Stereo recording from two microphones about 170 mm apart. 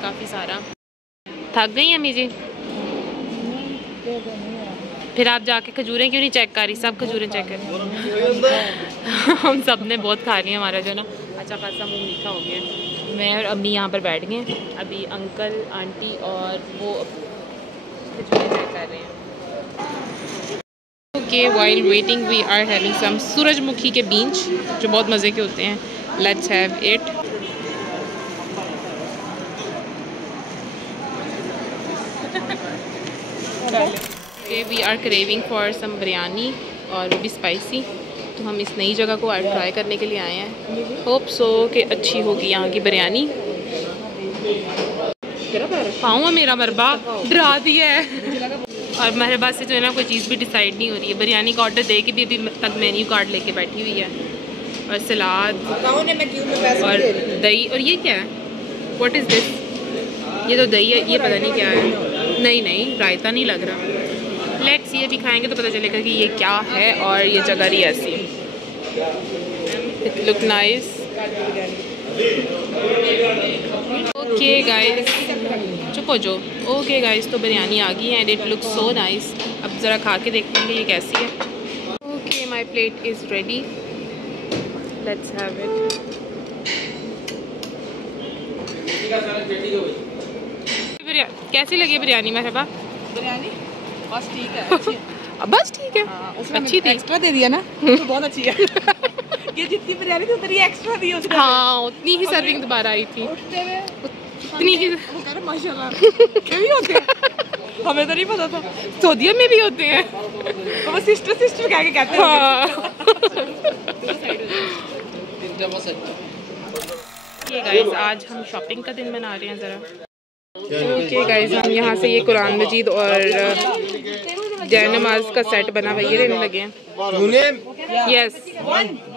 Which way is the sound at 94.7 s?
10° right (ahead or behind).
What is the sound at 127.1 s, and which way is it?
A man's voice, 30° right (ahead or behind).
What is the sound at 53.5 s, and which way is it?
Speech, 20° right (ahead or behind).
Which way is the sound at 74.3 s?
5° left (ahead or behind).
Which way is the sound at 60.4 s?
15° right (ahead or behind).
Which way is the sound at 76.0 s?
Centre (ahead or behind).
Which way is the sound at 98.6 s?
20° right (ahead or behind).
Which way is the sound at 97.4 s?
20° right (ahead or behind).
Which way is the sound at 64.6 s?
5° right (ahead or behind).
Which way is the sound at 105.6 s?
25° right (ahead or behind).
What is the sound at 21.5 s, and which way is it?
A woman's voice, centre (ahead or behind).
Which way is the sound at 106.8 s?
15° right (ahead or behind).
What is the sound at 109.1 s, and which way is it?
A woman's voice, 10° right (ahead or behind).